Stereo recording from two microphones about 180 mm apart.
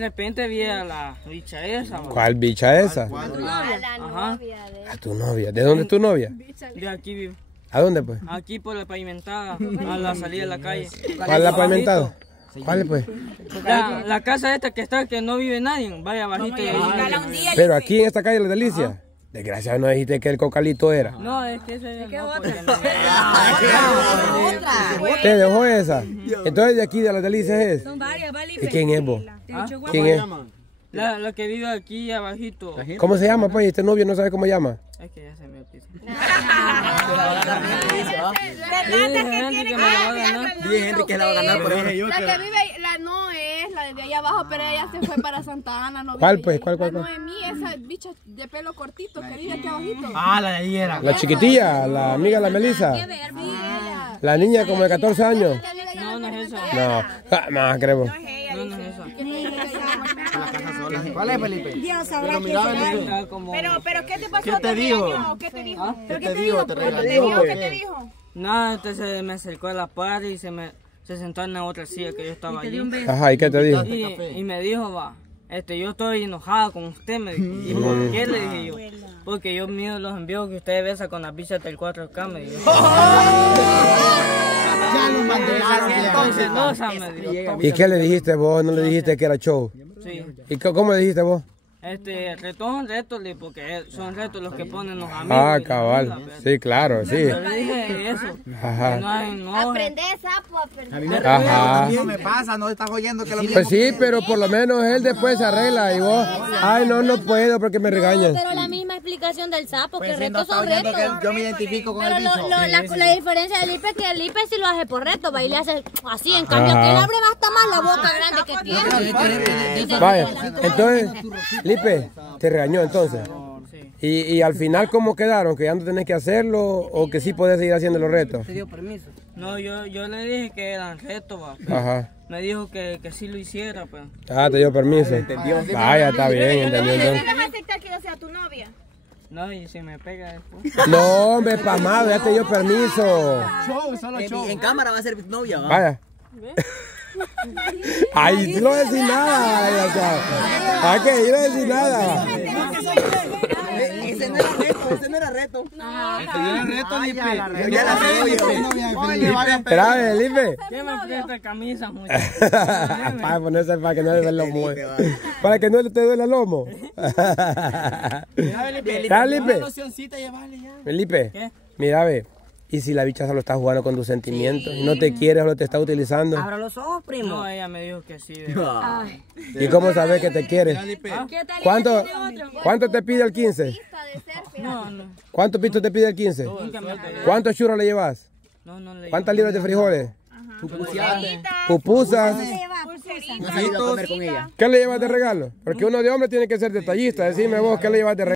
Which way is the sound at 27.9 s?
65° right (ahead or behind).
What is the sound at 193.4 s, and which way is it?
Speech, 70° left (ahead or behind).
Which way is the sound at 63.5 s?
45° right (ahead or behind).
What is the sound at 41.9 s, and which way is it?
A woman's voice, 55° left (ahead or behind).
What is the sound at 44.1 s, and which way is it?
Speech, 30° left (ahead or behind).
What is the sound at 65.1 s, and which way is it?
Speech, 35° right (ahead or behind).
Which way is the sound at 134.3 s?
30° left (ahead or behind).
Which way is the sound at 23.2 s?
75° left (ahead or behind).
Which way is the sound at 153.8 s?
65° left (ahead or behind).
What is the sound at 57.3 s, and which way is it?
Speech, 25° left (ahead or behind).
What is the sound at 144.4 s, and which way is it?
Speech, 90° left.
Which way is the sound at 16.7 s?
30° right (ahead or behind).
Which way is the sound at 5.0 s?
20° left (ahead or behind).